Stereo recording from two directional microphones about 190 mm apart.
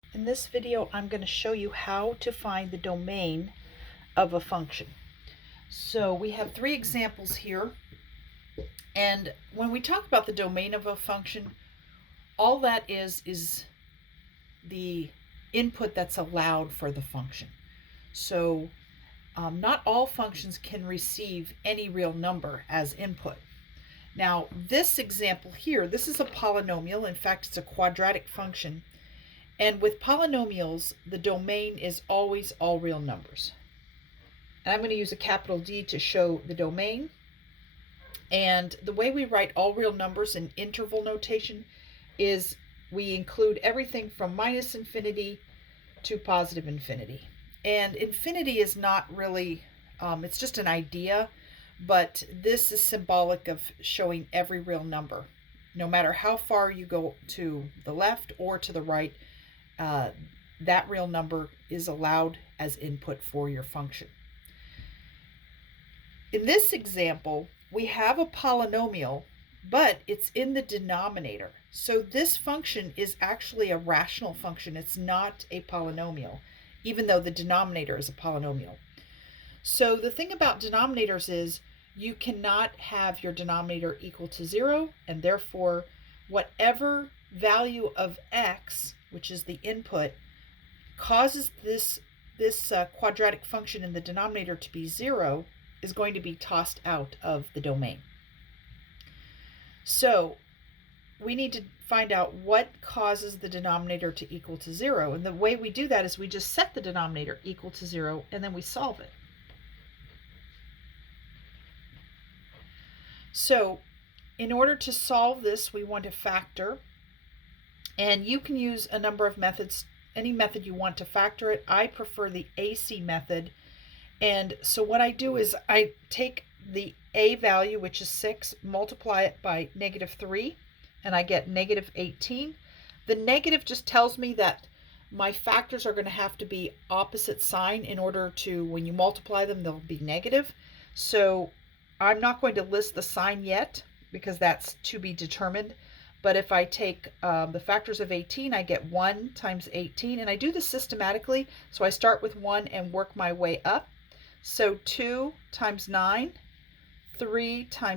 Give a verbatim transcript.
In this video, I'm going to show you how to find the domain of a function. So we have three examples here. And when we talk about the domain of a function, all that is is the input that's allowed for the function. So um, not all functions can receive any real number as input. Now this example here, this is a polynomial. In fact, it's a quadratic function. And with polynomials, the domain is always all real numbers. And I'm going to use a capital D to show the domain. And the way we write all real numbers in interval notation is we include everything from minus infinity to positive infinity. And infinity is not really, um, it's just an idea, but this is symbolic of showing every real number. No matter how far you go to the left or to the right, uh, that real number is allowed as input for your function. In this example, we have a polynomial, but it's in the denominator. So this function is actually a rational function. It's not a polynomial, even though the denominator is a polynomial. So the thing about denominators is you cannot have your denominator equal to zero, and therefore whatever value of x, which is the input, causes this, this uh, quadratic function in the denominator to be zero is going to be tossed out of the domain. So we need to find out what causes the denominator to equal to zero. And the way we do that is we just set the denominator equal to zero and then we solve it. So in order to solve this, we want to factor. And you can use a number of methods, any method you want to factor it. I prefer the A C method. And so what I do is I take the a value, which is six, multiply it by negative three, and I get negative eighteen. The negative just tells me that my factors are going to have to be opposite sign in order to, when you multiply them, they'll be negative. So I'm not going to list the sign yet because that's to be determined. But if I take um, the factors of eighteen, I get one times eighteen, and I do this systematically. So I start with one and work my way up. So two times nine, three times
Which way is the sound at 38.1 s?
40° right (ahead or behind).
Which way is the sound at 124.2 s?
40° right (ahead or behind).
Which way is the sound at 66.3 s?
50° right (ahead or behind).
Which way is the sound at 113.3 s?
40° right (ahead or behind).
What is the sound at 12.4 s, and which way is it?
Speech, 50° right (ahead or behind).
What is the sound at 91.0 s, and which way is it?
Speech, 45° right (ahead or behind).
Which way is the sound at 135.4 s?
35° right (ahead or behind).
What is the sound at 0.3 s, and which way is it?
Speech, 10° right (ahead or behind).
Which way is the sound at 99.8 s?
40° right (ahead or behind).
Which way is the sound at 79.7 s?
40° right (ahead or behind).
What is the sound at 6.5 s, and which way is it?
Speech, 50° right (ahead or behind).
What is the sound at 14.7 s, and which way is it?
Speech, 50° right (ahead or behind).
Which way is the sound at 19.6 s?
55° right (ahead or behind).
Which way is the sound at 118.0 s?
40° right (ahead or behind).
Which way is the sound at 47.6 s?
50° right (ahead or behind).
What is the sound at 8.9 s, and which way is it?
Speech, 55° right (ahead or behind).